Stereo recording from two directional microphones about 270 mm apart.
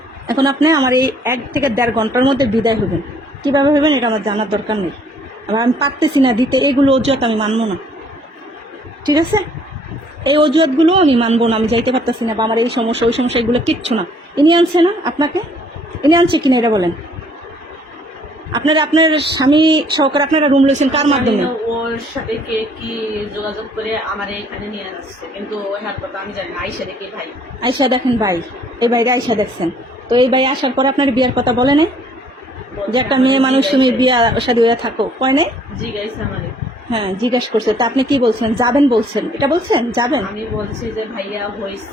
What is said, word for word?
এখন আপনি আমার এই এক থেকে দেড় ঘন্টার মধ্যে বিদায় হবেন। কীভাবে হবেন এটা আমার জানার দরকার নেই, আবার আমি পারতেছি না দিতে, এগুলো অজুহাত আমি মানবো না, ঠিক আছে? এই অজুহাতগুলো আমি মানবো না, আমি যাইতে পারতেছি না বা আমার এই সমস্যা ওই সমস্যা এগুলো কিচ্ছু না। ইনি আনছে না আপনাকে, ইনি আনছে কিনা এটা বলেন। আপনারা আপনার স্বামী সহকারে আপনারা রুম লইছেন কার মাধ্যমে? ওর সাথে কে কি যোগাযোগ করে আমার এখানে নিয়ে আসছে, কিন্তু ওর কথা আমি জানি না। আয়শা দেখে ভাই, আয়শা দেখেন ভাই, এই ভাইরে আয়শা দেখছেন তো, এই ভাই আসার পর আপনার বিয়ার কথা বলে নাই যে একটা মেয়ে মানুষ তুমি বিয়া শাদী হয়ে থাকো, কয় নাই? জিজ্ঞাসা আমারে, হ্যাঁ জিজ্ঞাসা করছে। তা আপনি কি বলছেন? যাবেন বলছেন, এটা বলছেন যাবেন? আমি বলছি যে ভাইয়া হইছে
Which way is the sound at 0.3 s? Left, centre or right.
Centre.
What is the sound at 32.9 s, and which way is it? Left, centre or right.
A woman's voice, centre.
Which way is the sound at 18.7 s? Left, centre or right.
Centre.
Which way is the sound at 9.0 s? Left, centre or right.
Centre.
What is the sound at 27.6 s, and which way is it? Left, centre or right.
A woman's voice, centre.